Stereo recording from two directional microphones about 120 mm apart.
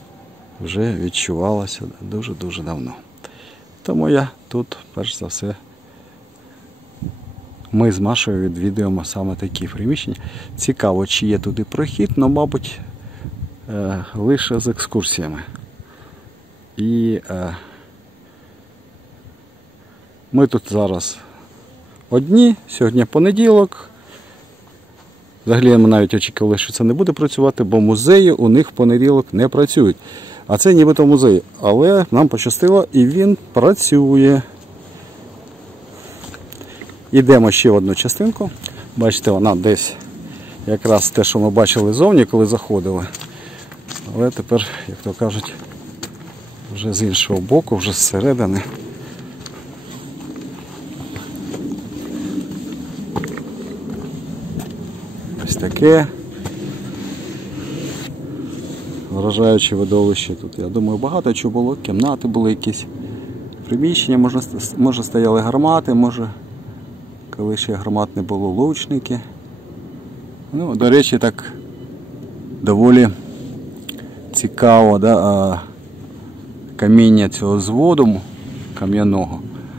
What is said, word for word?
вже відчувалося дуже-дуже давно. Тому я тут, перш за все, ми з Машою відвідуємо саме такі приміщення. Цікаво, чи є туди прохід, але, мабуть, е, лише з екскурсіями. І е, ми тут зараз одні, сьогодні понеділок. Взагалі ми навіть очікували, що це не буде працювати, бо музеї у них в понеділок не працюють. А це нібито музей. Але нам пощастило і він працює. Йдемо ще в одну частинку. Бачите, вона десь якраз те, що ми бачили зовні, коли заходили. Але тепер, як то кажуть, вже з іншого боку, вже зсередини. Ось таке вражаюче видовище тут. Я думаю, багато чого було. Кімнати були якісь, приміщення, може, може стояли гармати, може, коли ще гармат не було, лучники. Ну, до речі, так доволі цікаво, да, каміння цього зводу кам'яного.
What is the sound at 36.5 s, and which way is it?
Speech, 20° right (ahead or behind).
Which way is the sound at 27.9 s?
30° right (ahead or behind).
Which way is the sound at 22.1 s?
15° right (ahead or behind).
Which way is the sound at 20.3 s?
5° right (ahead or behind).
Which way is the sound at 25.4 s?
10° right (ahead or behind).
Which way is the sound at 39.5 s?
30° right (ahead or behind).